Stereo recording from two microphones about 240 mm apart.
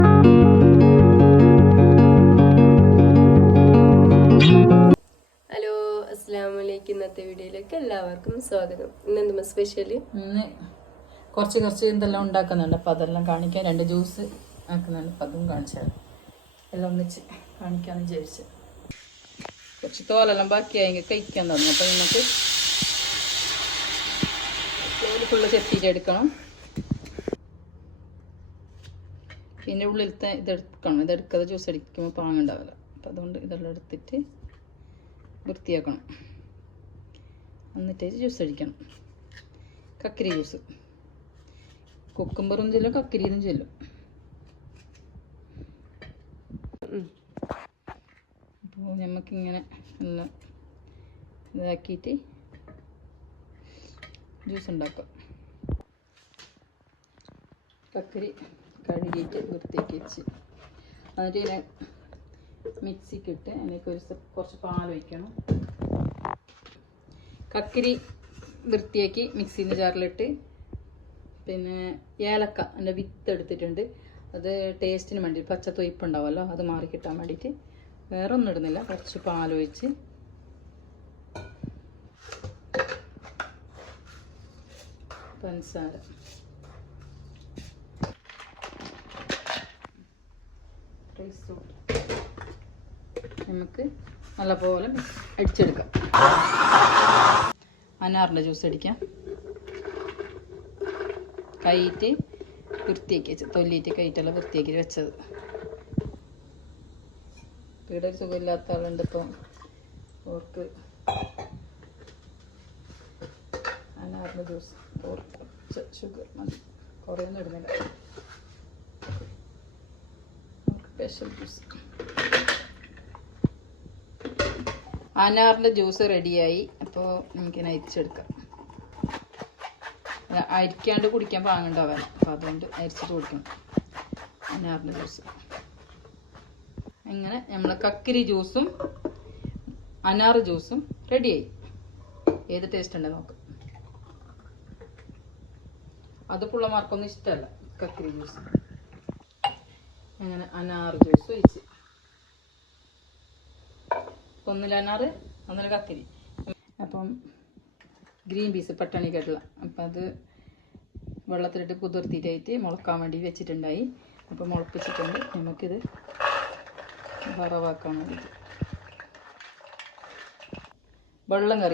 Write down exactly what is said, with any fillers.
Hello, അസ്സലാമു അലൈക്കും. ഇന്നത്തെ വീഡിയോയിലേക്ക് എല്ലാവർക്കും സ്വാഗതം. ഇന്നെന്താ സ്പെഷ്യല്? ഇന്ന് കുറച്ച് കുറച്ച് എന്തെല്ലാം ഉണ്ടാക്കുന്നുണ്ട്, അപ്പം അതെല്ലാം കാണിക്കാൻ. രണ്ട് ജ്യൂസ് ആക്കുന്നുണ്ട്, അപ്പം അതും കാണിച്ചാൽ എല്ലാം ഒന്നിച്ച് കാണിക്കാമെന്ന് വിചാരിച്ചു. കുറച്ച് തോലെല്ലാം ബാക്കിയായെങ്കിൽ കഴിക്കാൻ തുടങ്ങി. അപ്പം നമുക്ക് തോല് ഫുള്ള് ചെത്തിയിട്ടെടുക്കണം. പിന്നെ ഉള്ളിലത്തെ ഇതെടുക്കണം. ഇതെടുക്കാതെ ജ്യൂസ് അടിക്കുമ്പോൾ പാങ്ങുണ്ടാവില്ല. അപ്പം അതുകൊണ്ട് ഇതെല്ലാം എടുത്തിട്ട് വൃത്തിയാക്കണം. എന്നിട്ട് ജ്യൂസ് അടിക്കണം. കക്കിരി ജ്യൂസ്, കുക്കുംബറും ചെല്ലും കക്കിരിയും ചെല്ലും. അപ്പോൾ നമുക്കിങ്ങനെ എല്ലാം ഇതാക്കിയിട്ട് ജ്യൂസ് ഉണ്ടാക്കാം. കക്കരി കഴുകിയിട്ട് വൃത്തിയാക്കി വെച്ച് എന്നിട്ട് ഇങ്ങനെ മിക്സിക്കിട്ട് അതിലേക്ക് ഒരു കുറച്ച് പാൽ ഒഴിക്കണം. കക്കരി വൃത്തിയാക്കി മിക്സിൻ്റെ ജാറിലിട്ട് പിന്നെ ഏലക്ക അതിൻ്റെ വിത്ത് എടുത്തിട്ടുണ്ട്. അത് ടേസ്റ്റിന് വേണ്ടി പച്ച തൊയ്പ്പുണ്ടാവുമല്ലോ, അത് മാറി കിട്ടാൻ വേണ്ടിയിട്ട് വേറെ ഒന്നും ഇടുന്നില്ല. കുറച്ച് പാലൊഴിച്ച് പഞ്ചസാര നമുക്ക് നല്ലപോലെ അടിച്ചെടുക്കാം. അനാറിൻ്റെ ജ്യൂസ് അടിക്കാം. കൈയിട്ട് വൃത്തിയാക്കി വെച്ചത്, തൊല്ലിയിട്ട് കൈറ്റെല്ലാം വൃത്തിയാക്കി വെച്ചത്. ഇവിടെ ഒരു സുഖമില്ലാത്ത ആളുണ്ട്. ഇപ്പം ഓർക്ക് അനാറിൻ്റെ ജ്യൂസ് കുറച്ച് ഷുഗർ മതി, കുറേ ഒന്നും ഇടുന്നില്ല. സ്പെഷ്യൽ ജ്യൂസ് അനാറിൻ്റെ ജ്യൂസ് റെഡിയായി. അപ്പോൾ നമുക്കിങ്ങനെ അരിച്ചെടുക്കാം. അരിക്കാണ്ട് കുടിക്കാൻ പാങ്ങുണ്ടാവാൻ, അപ്പോൾ അതുകൊണ്ട് അരിച്ചിട്ട് കുടിക്കണം അനാറിൻ്റെ ജ്യൂസ്. അങ്ങനെ നമ്മൾ കക്കിരി ജ്യൂസും അനാറ് ജ്യൂസും റെഡിയായി. ഏത് ടേസ്റ്റ് ഉണ്ടെന്ന് നോക്കാം. അത് പിള്ളമാർക്കൊന്നും ഇഷ്ടമല്ല കക്കിരി ജ്യൂസ്. അങ്ങനെ അനാറ് ജ്യൂസ് ഒഴിച്ച്, ഒന്നിൽ അനാറ് ഒന്നിൽ കക്കിരി. അപ്പം ഗ്രീൻ പീസ് പട്ടണിക്കട്ടില്ല, അപ്പം അത് വെള്ളത്തിലിട്ട് കുതിർത്തിട്ടായിട്ട് മുളക്കാൻ വേണ്ടി വെച്ചിട്ടുണ്ടായി. അപ്പം മുളപ്പിച്ചിട്ടുണ്ട്. നമുക്കിത് വറവാക്കാൻ വേണ്ടിയിട്ട് വെള്ളം കറി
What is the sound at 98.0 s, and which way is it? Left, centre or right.
Speech, left.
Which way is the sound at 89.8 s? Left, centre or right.
Centre.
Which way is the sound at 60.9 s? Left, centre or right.
Left.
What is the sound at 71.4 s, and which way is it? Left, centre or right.
A woman's voice, left.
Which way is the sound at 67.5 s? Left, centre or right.
Left.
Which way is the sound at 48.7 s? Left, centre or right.
Left.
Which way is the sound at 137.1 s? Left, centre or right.
Left.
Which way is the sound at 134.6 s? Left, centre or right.
Left.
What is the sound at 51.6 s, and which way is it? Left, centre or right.
A woman's voice, left.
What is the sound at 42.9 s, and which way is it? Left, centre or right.
A woman's voice, left.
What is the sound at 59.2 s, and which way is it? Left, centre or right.
A woman's voice, left.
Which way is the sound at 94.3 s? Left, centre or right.
Left.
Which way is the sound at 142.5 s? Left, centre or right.
Left.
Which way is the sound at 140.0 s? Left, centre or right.
Left.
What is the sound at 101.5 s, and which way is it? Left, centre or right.
Speech, left.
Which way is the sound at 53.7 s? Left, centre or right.
Left.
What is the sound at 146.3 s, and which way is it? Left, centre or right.
Speech, left.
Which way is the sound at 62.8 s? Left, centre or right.
Left.